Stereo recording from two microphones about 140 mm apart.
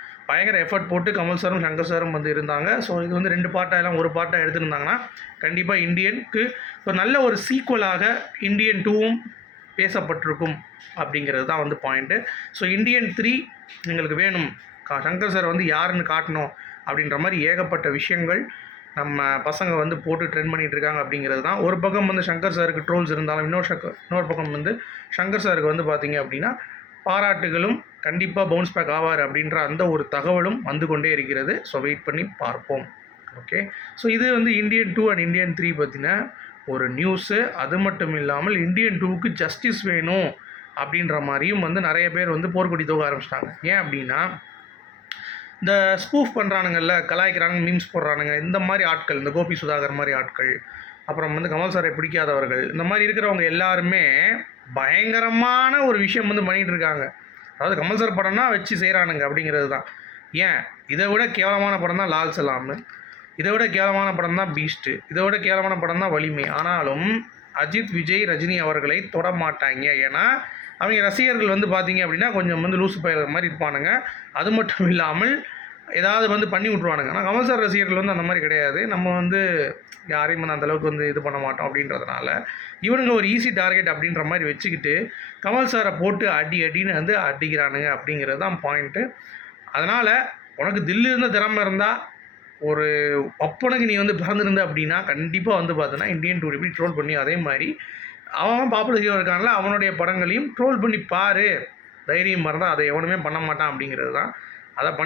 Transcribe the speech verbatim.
பயங்கர எஃபர்ட் போட்டு கமல் சாரும் சங்கர் சாரும் வந்து இருந்தாங்க. ஸோ இது வந்து ரெண்டு பார்ட்டாக எல்லாம் ஒரு பார்ட்டாக எடுத்துருந்தாங்கன்னா கண்டிப்பாக இந்தியனுக்கு ஸோ நல்ல ஒரு சீக்குவலாக இந்தியன் டூவும் பேசப்பட்டிருக்கும் அப்படிங்கிறது தான் வந்து பாயிண்ட்டு. ஸோ இந்தியன் த்ரீ எங்களுக்கு வேணும், சங்கர் சார் வந்து யாருன்னு காட்டணும் அப்படின்ற மாதிரி ஏகப்பட்ட விஷயங்கள் நம்ம பசங்க வந்து போட்டு ட்ரெண்ட் பண்ணிகிட்டு இருக்காங்க அப்படிங்கிறது தான். ஒரு பக்கம் வந்து சங்கர் சாருக்கு ட்ரோல்ஸ் இருந்தாலும் இன்னொரு சக்க இன்னொரு பக்கம் வந்து சங்கர் சாருக்கு வந்து பார்த்திங்க அப்படின்னா பாராட்டுகளும் கண்டிப்பாக பவுன்ஸ் பேக் ஆவார் அப்படின்ற அந்த ஒரு தகவலும் வந்து கொண்டே இருக்கிறது. ஸோ வெயிட் பண்ணி பார்ப்போம். ஓகே, ஸோ இது வந்து Indian two and Indian three பற்றின ஒரு நியூஸு. அது மட்டும் இல்லாமல் இந்தியன் டூவுக்கு ஜஸ்டிஸ் வேணும் அப்படின்ற மாதிரியும் வந்து நிறைய பேர் வந்து போர்க்கொடி தூக்க ஆரம்பிச்சிட்டாங்க. ஏன் அப்படின்னா இந்த ஸ்பூஃப் பண்ணுறானுங்கள்ல, கலாய்க்கிறாங்க, மீம்ஸ் போடுறானுங்க, இந்த மாதிரி ஆட்கள், இந்த கோபி சுதாகர் மாதிரி ஆட்கள், அப்புறம் வந்து கமல் சாரை பிடிக்காதவர்கள், இந்த மாதிரி இருக்கிறவங்க எல்லாருமே பயங்கரமான ஒரு விஷயம் வந்து பண்ணிகிட்டு இருக்காங்க. அதாவது கமல் சார் படம்னா வச்சு செய்கிறானுங்க அப்படிங்கிறது தான். ஏன் இதை விட கேவலமான படம் தான் லால் சலாம், இதை விட கேவலமான படம் தான் பீஸ்ட்டு, இதை விட கேவலமான படம் தான் வலிமை. ஆனாலும் அஜித், விஜய், ரஜினி அவர்களை தொட மாட்டாங்க. ஏன்னா அவங்க ரசிகர்கள் வந்து பார்த்திங்க அப்படின்னா கொஞ்சம் வந்து லூசு பயிர் மாதிரி இருப்பானுங்க. அது மட்டும் இல்லாமல் ஏதாவது வந்து பண்ணி விட்ருவானுங்க. ஆனால் கமல் சார் ரசிகர்கள் வந்து அந்த மாதிரி கிடையாது. நம்ம வந்து யாரையும் வந்து அந்தளவுக்கு வந்து இது பண்ண மாட்டோம் அப்படின்றதுனால இவனுங்க ஒரு ஈஸி டார்கெட் அப்படின்ற மாதிரி வச்சுக்கிட்டு கமல் சாரை போட்டு அடி அடின்னு வந்து அடிக்கிறானுங்க அப்படிங்கிறது தான் பாயிண்ட்டு. அதனால் உனக்கு தில்லு இருந்த திறமை இருந்தால், ஒரு அப்பனுக்கு நீ வந்து பிறந்திருந்த அப்படின்னா கண்டிப்பாக வந்து பார்த்தோன்னா இந்தியன் டூ எப்படி ட்ரோல் பண்ணி அதே மாதிரி அவன் பாப்புலர் ஹீரோ இருக்கான்ல அவனுடைய படங்களையும் ட்ரோல் பண்ணி பாரு. தைரியம் இருந்தால் அதை எவனுமே பண்ண மாட்டான் அப்படிங்கிறது தான். அதை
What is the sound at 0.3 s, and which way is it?
Speech, 40° right (ahead or behind).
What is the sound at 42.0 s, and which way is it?
A man's voice, 40° right (ahead or behind).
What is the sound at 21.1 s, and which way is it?
Speech, 45° right (ahead or behind).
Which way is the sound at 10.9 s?
45° right (ahead or behind).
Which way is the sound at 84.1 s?
40° right (ahead or behind).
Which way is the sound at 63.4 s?
45° right (ahead or behind).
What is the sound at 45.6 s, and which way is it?
A man's voice, 40° right (ahead or behind).